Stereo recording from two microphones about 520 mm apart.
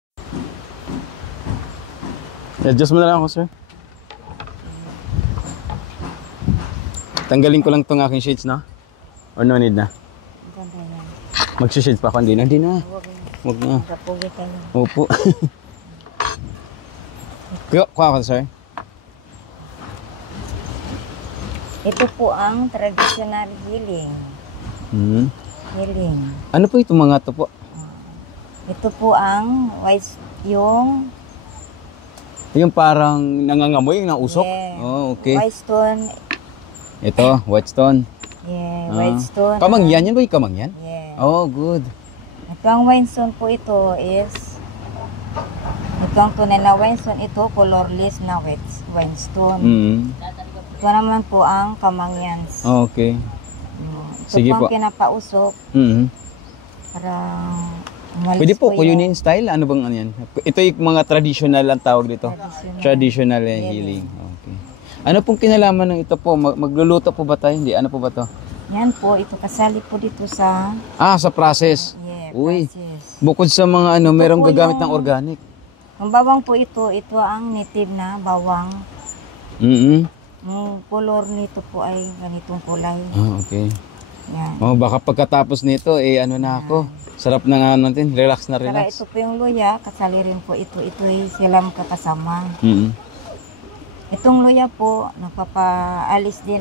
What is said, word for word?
Adjust mo na lang ako, sir. Tanggalin ko lang itong aking shades, no? Or no need na? Mag-shades pa ako, hindi na, hindi na. Huwag na. Opo. Kuha ko, sir. Ito po ang traditional healing. Hmm. Healing. Ano po itong mga ito po? Ito po ang white, yung... Yung parang nangangamoy, yung nausok? Yeah. Oh, okay. White stone. Ito, white stone. Yeah, ah. white stone. Kamangyan, yan ba yung kamangyan? Yeah. Oh, good. Ito ang white stone po ito is... Ito ang tunay na white stone. Ito, colorless na white, white stone. Mm. Ito naman po ang kamangyan. Oh, okay. Ito sige po ang pinapausok. Mm-hmm. Para... Pwede po, Kuyunin style? Ano bang ano yan? Ito yung mga traditional ang tawag dito. Traditional, traditional and healing. Okay. Ano pong kinalaman ng ito po? Mag magluluto po ba tayo? Hindi. Ano po ba to? Yan po. Ito kasali po dito sa... Ah, sa process. Yeah, Uy. process. Bukod sa mga ano, merong gagamit yung, ng organic. Ang bawang po ito, ito ang native na bawang. Mm-hmm. Yung color nito po ay ganitong kulay. Ah, okay. Yan. Oh, baka pagkatapos nito, eh ano na ako. Yan. Sarap na nga natin, relax na relax. Saka ito po yung luya, kasali rin po ito. Ito ay silang kakasama. Mm-hmm. Itong luya po, napapaalis din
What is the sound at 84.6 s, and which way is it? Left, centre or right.
Speech, centre.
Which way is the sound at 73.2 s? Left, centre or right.
Centre.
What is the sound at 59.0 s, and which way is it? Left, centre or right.
Speech, centre.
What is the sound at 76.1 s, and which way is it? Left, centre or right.
Speech, right.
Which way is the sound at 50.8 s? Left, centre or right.
Right.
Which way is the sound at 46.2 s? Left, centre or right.
Right.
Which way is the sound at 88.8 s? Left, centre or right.
Right.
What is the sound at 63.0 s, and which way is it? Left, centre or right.
Speech, centre.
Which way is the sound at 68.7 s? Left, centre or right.
Right.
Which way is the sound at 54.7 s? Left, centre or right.
Right.